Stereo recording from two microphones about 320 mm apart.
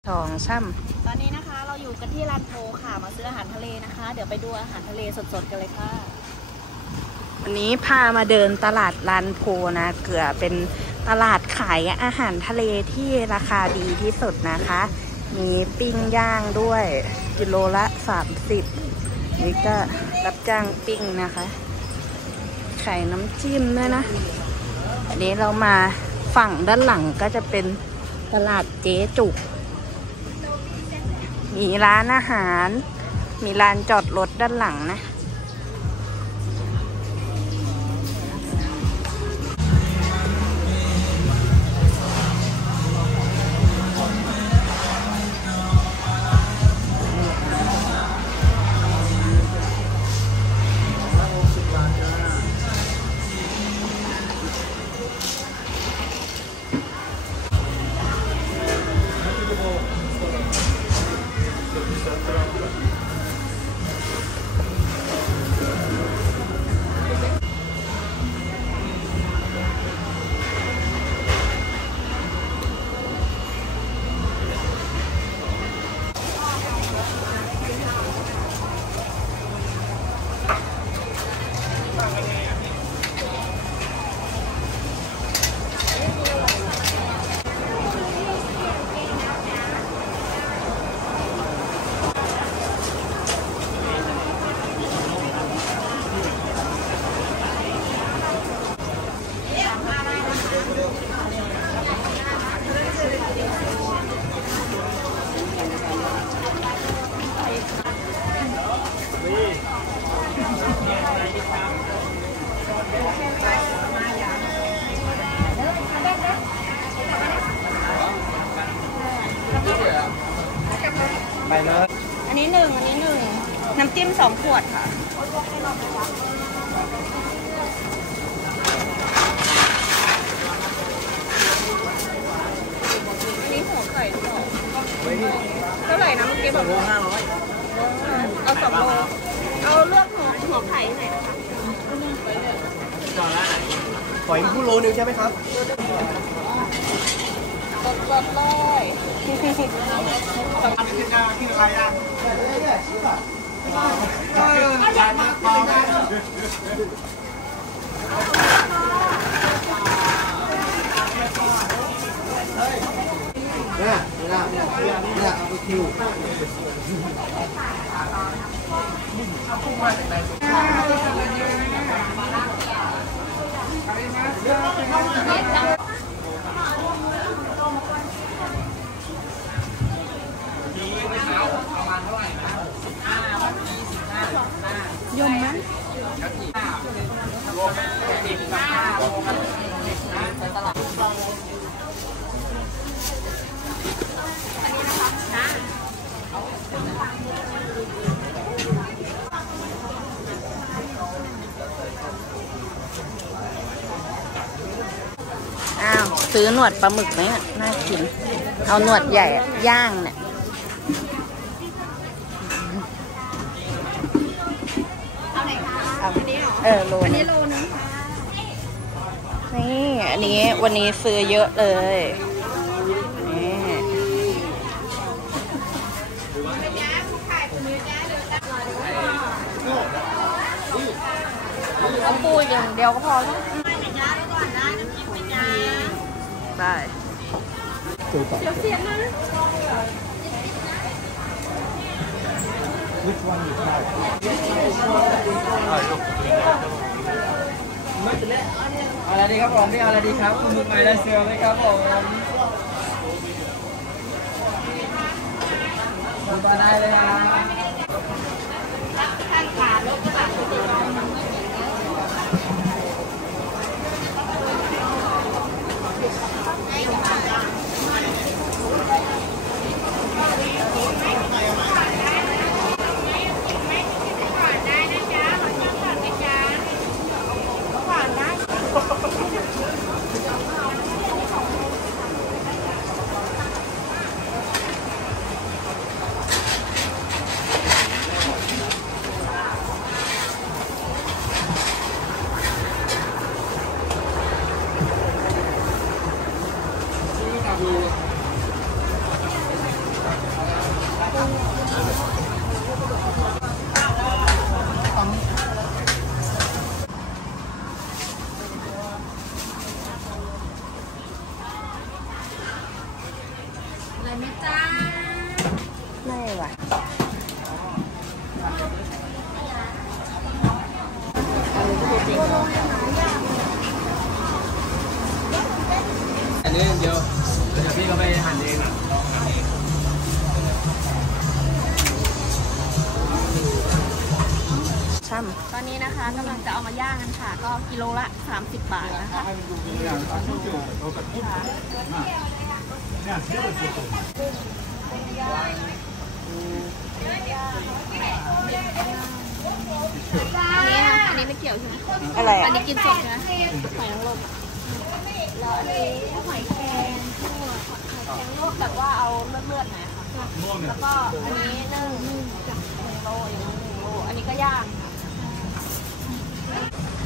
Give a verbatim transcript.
สองซ้ำตอนนี้นะคะเราอยู่กันที่ลานโพค่ะมาซื้ออาหารทะเลนะคะเดี๋ยวไปดูอาหารทะเลสดๆกันเลยค่ะวันนี้พามาเดินตลาดลานโพนะเกือบเป็นตลาดขายอาหารทะเลที่ราคาดีที่สุดนะคะมีปิ้งย่างด้วยกิโลละสามสิบนี่ก็รับจ้างปิ้งนะคะไข่น้ำจิ้มด้วยนะอันนี้เรามาฝั่งด้านหลังก็จะเป็นตลาดเจ๊จุกมีร้านอาหารมีลานจอดรถด้านหลังนะอันนี้หนึ่งอันนี้หนึ่งน้ำจิ้มสองขวดค่ะอันนี้หัวไข่สองเท่าไหร่นะเมื่อกี้บอกว่าห้าร้อยเอาสองโลเอาเลือกหัวหัวไข่ไหนนะคะต่อละขออีกคู่โลนึงใช่ไหมครับกดกดเลยสำคัญที่จะกินอะไรอ่ะจานมาพอเนี่ยเนี่ยเนี่ยเอาไปคิวยมมั้ย อ้าวซื้อหนวดปลาหมึกไหมอ่ะน่ากินเอาหนวดใหญ่อ่ะย่างเนี่ยเอาไหนคะเอาอันนี้หรอเออโลอันนี้โลนึงค่ะนี่อันนี้วันนี้ซื้อเยอะเลยนี่เอาปูอย่างเดียวก็พอแล้วได้เดี๋ยวเสียนะอะไรดีครับผมพี่อะไรดีครับคุณมือใหม่ได้เสือไหมครับผมมาได้เลยครับท่านขาลบขาอันนี้เดียวเดี๋ยวพี่ก็ไปหั่นเองอ่ะตอนนี้นะคะกำลังจะเอามาย่างกันค่ะก็กิโลละสามสิบบาทนะคะอันนี้อันนี้ไม่เกี่ยวใช่ไหมอะไรอันนี้กินสดใช่ไหมหอยนางรมแล้วอันนี้หอยแครงหอยแครงลวกแบบว่าเอาเลือดๆหน่อยค่ะแล้วก็อันนี้นึ่งหนึ่งโลอย่างนี้หนึ่งโลอันนี้ก็ย่าง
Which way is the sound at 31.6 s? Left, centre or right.
Centre.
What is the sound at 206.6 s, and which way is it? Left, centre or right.
Speech, centre.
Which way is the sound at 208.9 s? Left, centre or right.
Centre.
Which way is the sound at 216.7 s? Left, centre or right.
Centre.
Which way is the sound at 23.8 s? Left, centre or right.
Centre.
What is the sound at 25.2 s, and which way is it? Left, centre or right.
A woman's voice, centre.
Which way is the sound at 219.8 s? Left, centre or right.
Centre.